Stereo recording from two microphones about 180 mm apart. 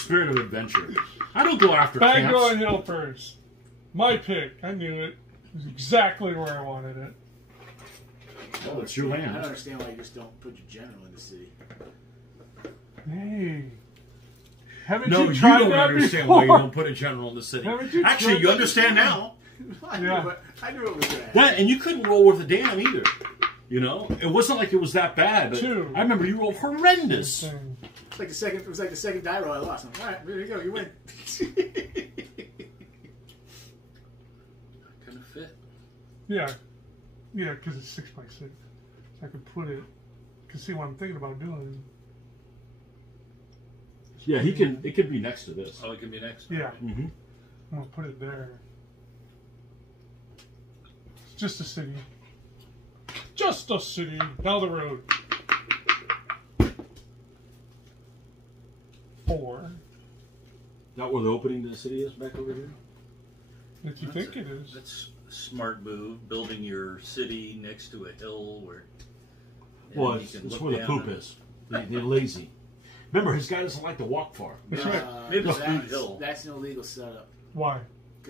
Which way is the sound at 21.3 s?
50° left (ahead or behind).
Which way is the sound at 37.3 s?
15° right (ahead or behind).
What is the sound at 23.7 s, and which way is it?
Speech, 60° left (ahead or behind).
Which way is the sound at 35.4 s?
20° left (ahead or behind).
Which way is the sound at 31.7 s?
15° right (ahead or behind).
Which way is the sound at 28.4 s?
10° right (ahead or behind).